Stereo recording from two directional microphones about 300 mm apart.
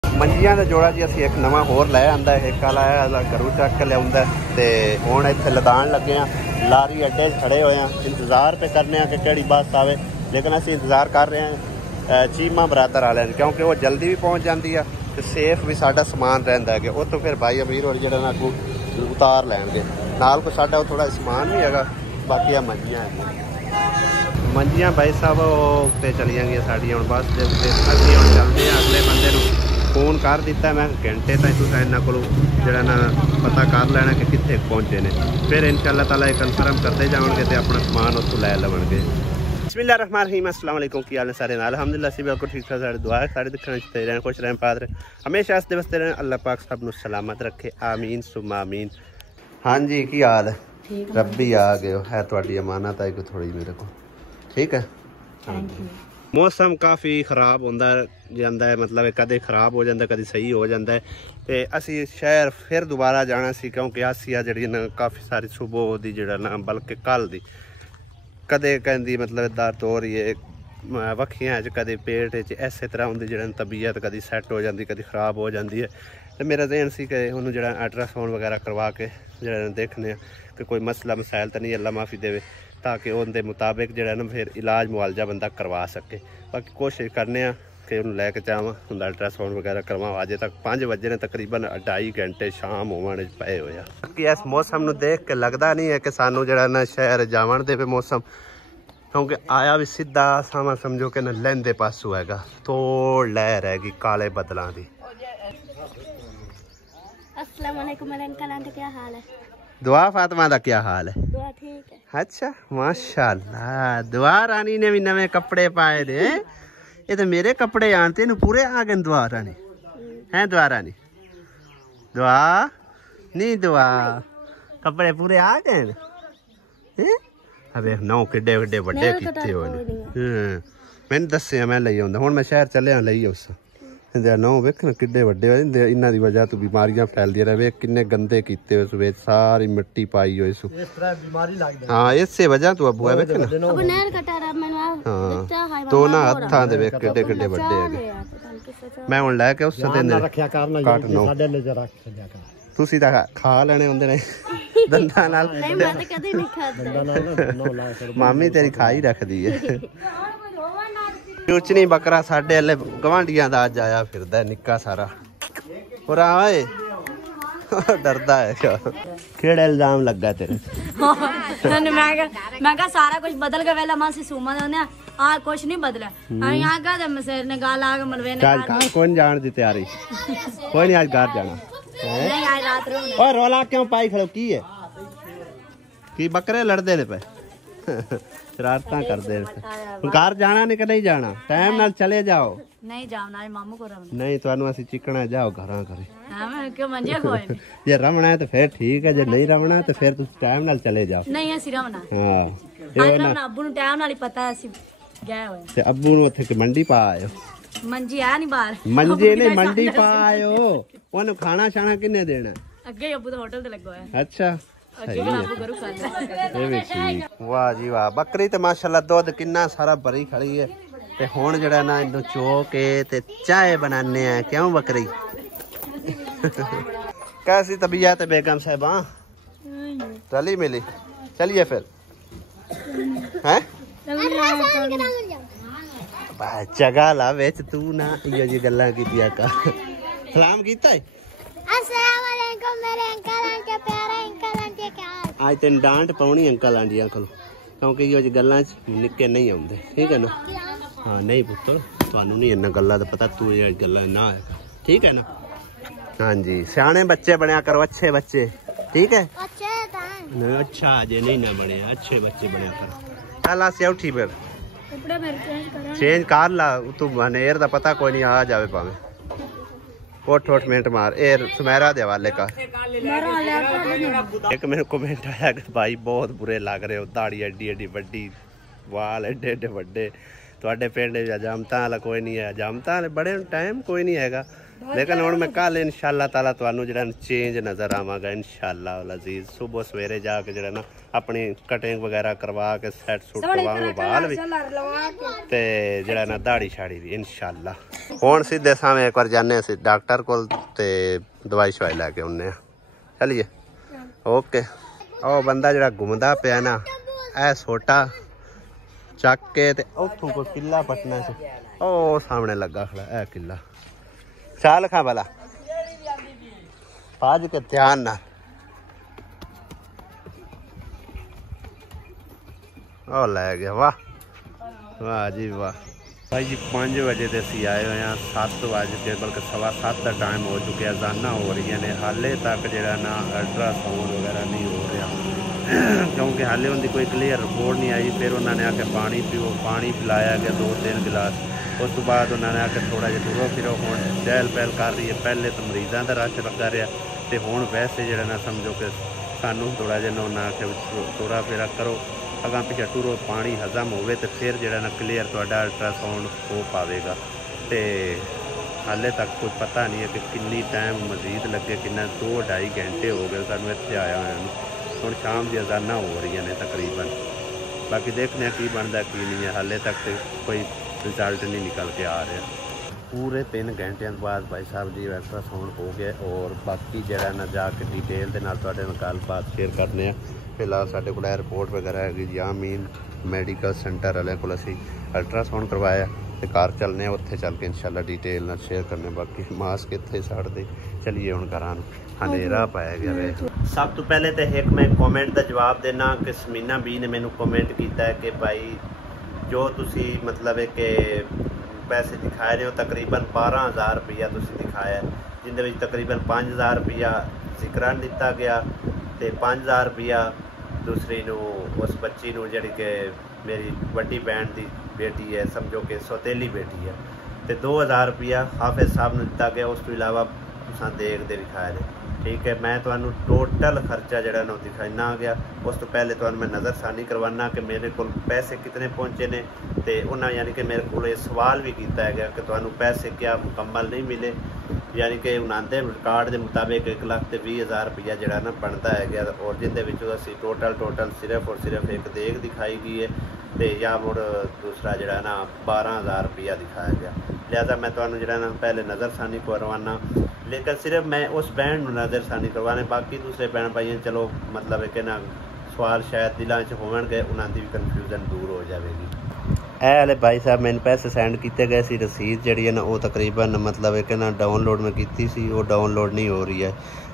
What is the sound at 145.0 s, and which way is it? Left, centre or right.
Speech, centre.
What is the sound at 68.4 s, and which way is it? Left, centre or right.
Speech, centre.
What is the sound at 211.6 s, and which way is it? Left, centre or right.
Speech, centre.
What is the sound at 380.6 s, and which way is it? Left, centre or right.
Speech, centre.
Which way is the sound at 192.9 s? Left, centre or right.
Centre.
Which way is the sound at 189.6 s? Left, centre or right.
Centre.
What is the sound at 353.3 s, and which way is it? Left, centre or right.
Speech, centre.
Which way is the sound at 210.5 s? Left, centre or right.
Left.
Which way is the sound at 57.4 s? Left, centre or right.
Left.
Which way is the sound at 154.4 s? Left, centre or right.
Centre.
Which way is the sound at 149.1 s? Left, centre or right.
Centre.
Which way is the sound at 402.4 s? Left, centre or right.
Centre.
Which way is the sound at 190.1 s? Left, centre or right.
Left.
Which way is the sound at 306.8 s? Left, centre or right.
Left.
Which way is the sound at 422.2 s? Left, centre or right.
Centre.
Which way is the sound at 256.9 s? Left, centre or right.
Centre.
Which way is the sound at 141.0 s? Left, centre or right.
Centre.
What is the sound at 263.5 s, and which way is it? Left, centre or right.
A woman's voice, centre.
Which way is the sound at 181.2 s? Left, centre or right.
Centre.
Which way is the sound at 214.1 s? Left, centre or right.
Centre.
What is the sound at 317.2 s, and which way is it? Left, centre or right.
A man's voice, centre.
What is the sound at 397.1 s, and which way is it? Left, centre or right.
Speech, centre.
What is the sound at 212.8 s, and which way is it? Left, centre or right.
Speech, centre.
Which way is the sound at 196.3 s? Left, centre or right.
Centre.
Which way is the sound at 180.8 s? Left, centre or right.
Centre.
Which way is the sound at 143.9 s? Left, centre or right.
Centre.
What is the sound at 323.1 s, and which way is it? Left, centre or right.
Speech, centre.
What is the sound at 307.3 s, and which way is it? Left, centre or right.
A man's voice, centre.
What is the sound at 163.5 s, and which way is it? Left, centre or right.
Speech, centre.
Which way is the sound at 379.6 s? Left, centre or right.
Left.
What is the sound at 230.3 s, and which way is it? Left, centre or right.
Speech, centre.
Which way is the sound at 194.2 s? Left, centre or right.
Left.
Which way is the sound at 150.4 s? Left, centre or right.
Left.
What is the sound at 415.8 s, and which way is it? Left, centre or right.
Speech, centre.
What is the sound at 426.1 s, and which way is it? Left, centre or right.
Speech, centre.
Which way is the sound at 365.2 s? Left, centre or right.
Centre.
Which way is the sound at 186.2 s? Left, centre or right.
Centre.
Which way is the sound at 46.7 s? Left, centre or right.
Centre.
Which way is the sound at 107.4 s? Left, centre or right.
Centre.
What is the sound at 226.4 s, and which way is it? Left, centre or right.
A man's voice, centre.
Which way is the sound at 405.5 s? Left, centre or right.
Centre.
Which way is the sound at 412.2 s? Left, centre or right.
Centre.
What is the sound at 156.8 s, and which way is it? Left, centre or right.
Speech, left.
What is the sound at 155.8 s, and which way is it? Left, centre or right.
Speech, centre.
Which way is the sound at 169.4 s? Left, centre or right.
Centre.